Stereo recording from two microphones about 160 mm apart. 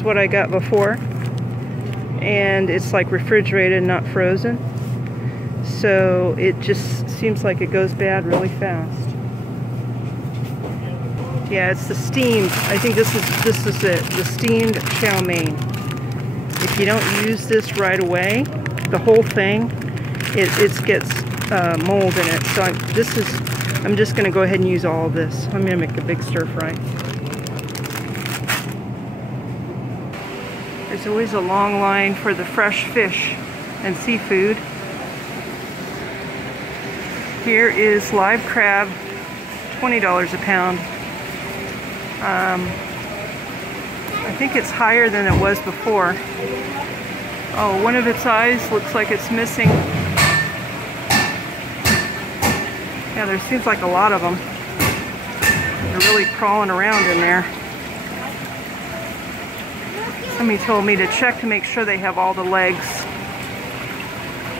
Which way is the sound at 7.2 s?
10° right (ahead or behind).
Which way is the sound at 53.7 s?
15° left (ahead or behind).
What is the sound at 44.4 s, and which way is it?
Speech, 15° left (ahead or behind).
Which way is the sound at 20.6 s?
Centre (ahead or behind).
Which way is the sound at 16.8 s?
5° right (ahead or behind).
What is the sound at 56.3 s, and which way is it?
Speech, centre (ahead or behind).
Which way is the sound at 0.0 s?
5° left (ahead or behind).